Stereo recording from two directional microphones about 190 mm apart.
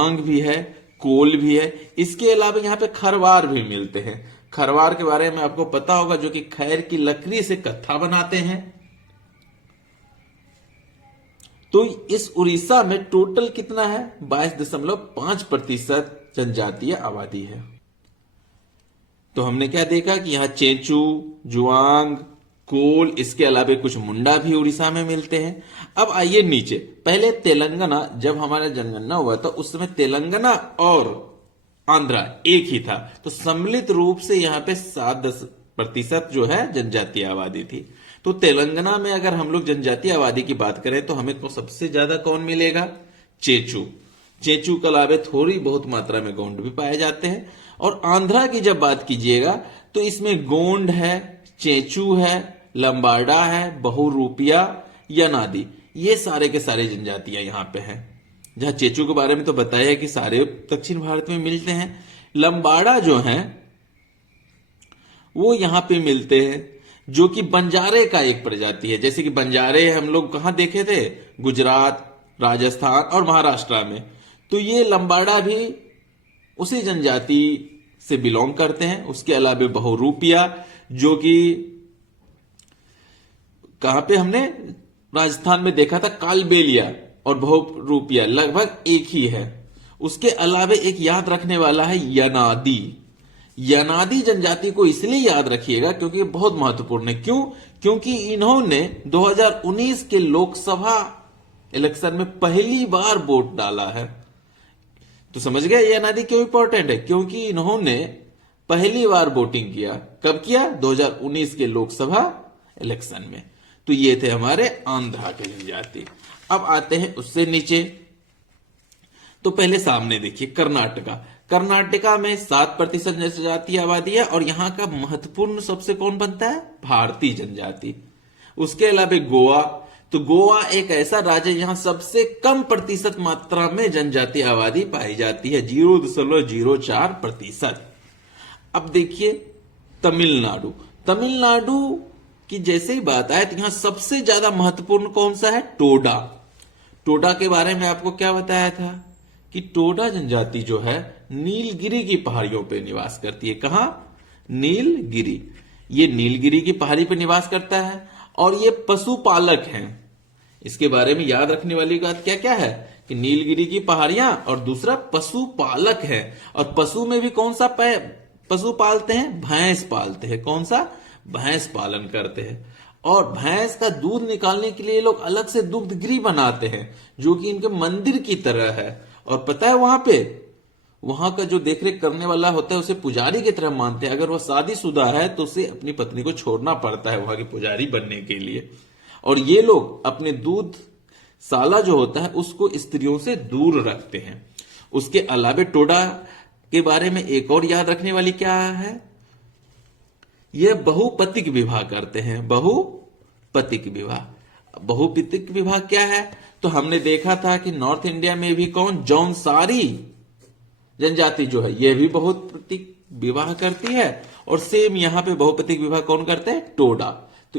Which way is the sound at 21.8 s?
35° right (ahead or behind).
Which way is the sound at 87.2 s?
30° right (ahead or behind).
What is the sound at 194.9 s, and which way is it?
A man's voice, 35° right (ahead or behind).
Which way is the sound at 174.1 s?
25° right (ahead or behind).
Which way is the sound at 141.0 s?
30° right (ahead or behind).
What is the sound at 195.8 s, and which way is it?
Speech, 40° right (ahead or behind).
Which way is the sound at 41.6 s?
50° right (ahead or behind).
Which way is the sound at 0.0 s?
35° right (ahead or behind).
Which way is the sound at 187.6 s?
50° right (ahead or behind).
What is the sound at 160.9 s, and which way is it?
A man's voice, 40° right (ahead or behind).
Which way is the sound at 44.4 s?
35° right (ahead or behind).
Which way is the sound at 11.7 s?
30° right (ahead or behind).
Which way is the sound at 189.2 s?
30° right (ahead or behind).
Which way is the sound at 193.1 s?
50° right (ahead or behind).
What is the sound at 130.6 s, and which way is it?
A man's voice, 40° right (ahead or behind).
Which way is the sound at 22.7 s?
50° right (ahead or behind).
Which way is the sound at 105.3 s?
35° right (ahead or behind).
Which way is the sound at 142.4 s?
35° right (ahead or behind).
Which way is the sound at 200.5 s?
50° right (ahead or behind).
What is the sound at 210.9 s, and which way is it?
A man's voice, 30° right (ahead or behind).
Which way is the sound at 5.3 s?
40° right (ahead or behind).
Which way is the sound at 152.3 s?
40° right (ahead or behind).